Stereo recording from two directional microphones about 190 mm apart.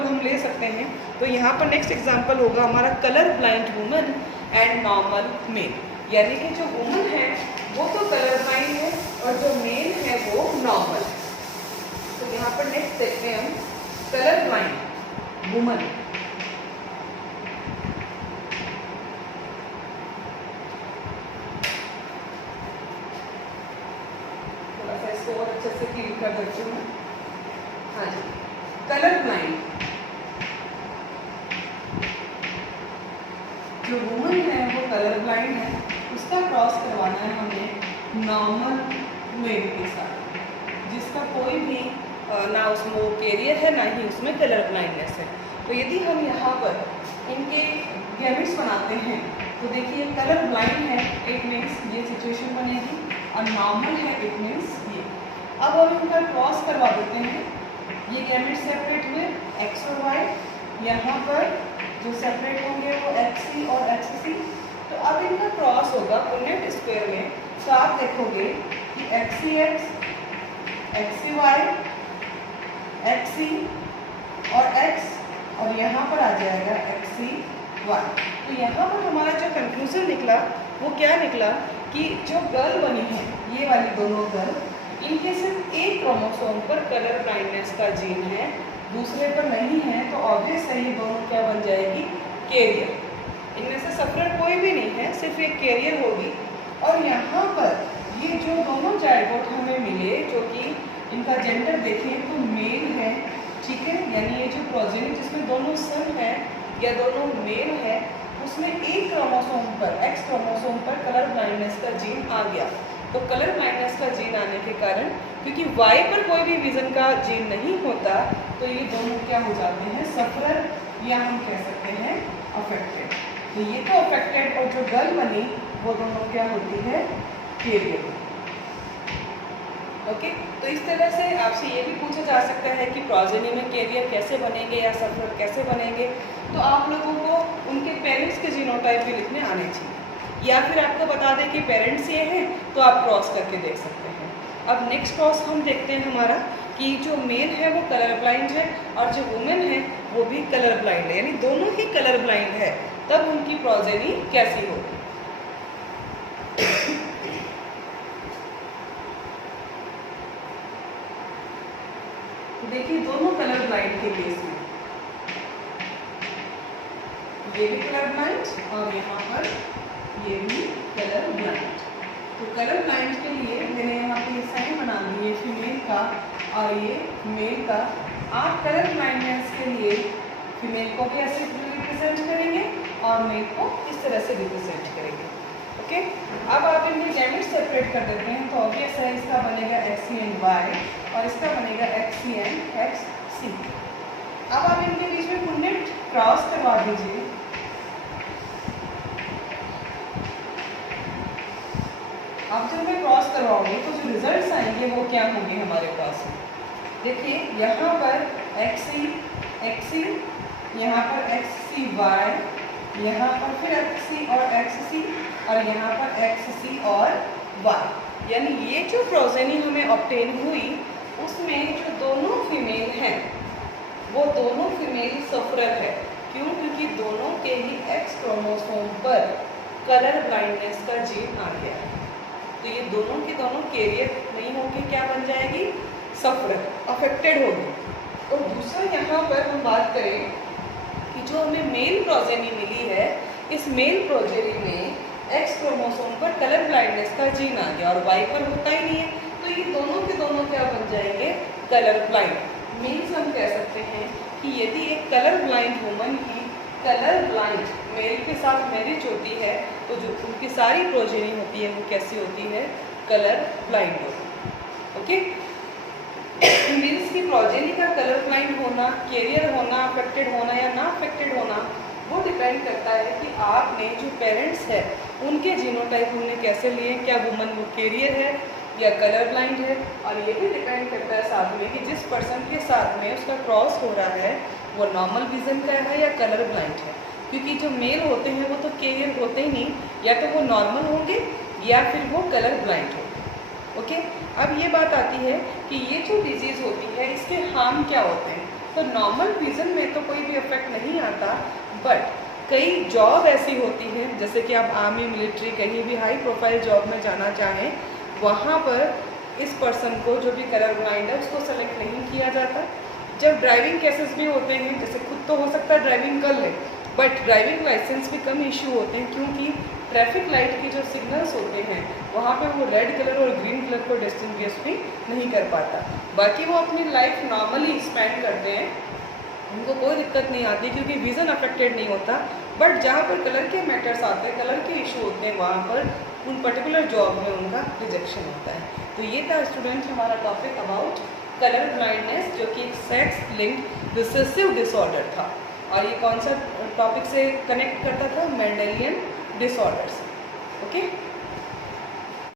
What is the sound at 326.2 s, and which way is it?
A woman's voice, 25° left (ahead or behind).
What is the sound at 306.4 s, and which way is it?
A woman's voice, 25° left (ahead or behind).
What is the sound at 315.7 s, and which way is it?
A woman's voice, 25° left (ahead or behind).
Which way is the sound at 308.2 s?
25° left (ahead or behind).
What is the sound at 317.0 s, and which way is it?
A woman's voice, 30° left (ahead or behind).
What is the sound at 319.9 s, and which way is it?
A woman's voice, 25° left (ahead or behind).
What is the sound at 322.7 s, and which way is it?
A woman's voice, 30° left (ahead or behind).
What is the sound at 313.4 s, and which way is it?
A woman's voice, 25° left (ahead or behind).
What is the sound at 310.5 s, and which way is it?
A woman's voice, 25° left (ahead or behind).